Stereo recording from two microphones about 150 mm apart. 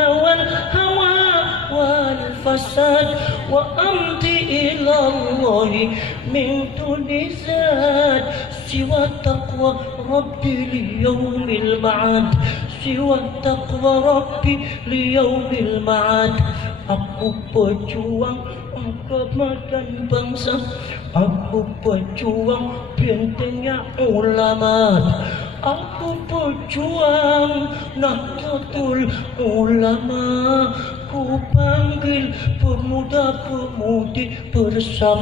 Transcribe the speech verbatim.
والهوى والفساد وأمضي إلى الله من دون زاد سوى تقوى ربي ليوم المعاد سوى تقوى ربي ليوم المعاد. Aku berjuang agama dan bangsa, aku berjuang bentengnya ulama, aku berjuang Nahdlatul Ulama, ku panggil pemuda-pemudi bersama.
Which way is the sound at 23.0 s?
35° left (ahead or behind).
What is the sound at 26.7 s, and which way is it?
Music, 35° left (ahead or behind).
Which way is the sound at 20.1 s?
35° left (ahead or behind).